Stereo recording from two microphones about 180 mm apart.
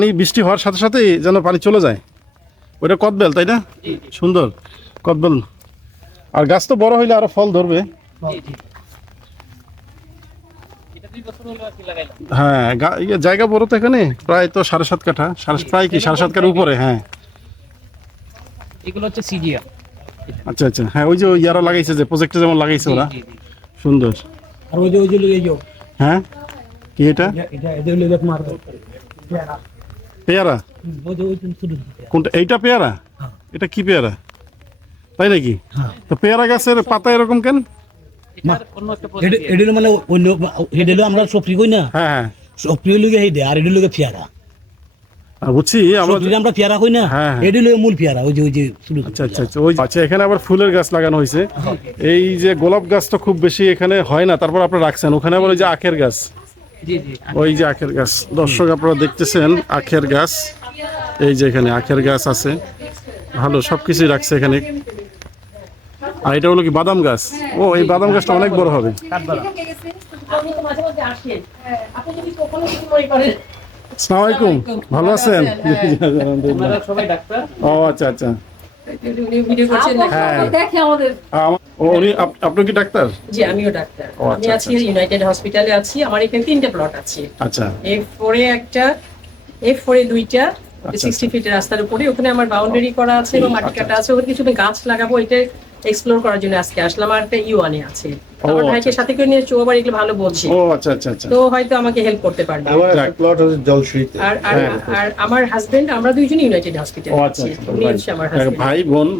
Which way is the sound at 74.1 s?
20° left (ahead or behind).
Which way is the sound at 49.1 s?
10° left (ahead or behind).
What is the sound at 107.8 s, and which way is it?
Speech, 5° right (ahead or behind).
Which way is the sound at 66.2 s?
5° left (ahead or behind).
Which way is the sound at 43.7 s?
40° right (ahead or behind).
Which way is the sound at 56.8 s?
70° left (ahead or behind).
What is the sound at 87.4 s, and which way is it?
Speech, 5° left (ahead or behind).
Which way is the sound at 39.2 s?
60° right (ahead or behind).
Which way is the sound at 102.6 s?
50° right (ahead or behind).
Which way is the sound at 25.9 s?
10° left (ahead or behind).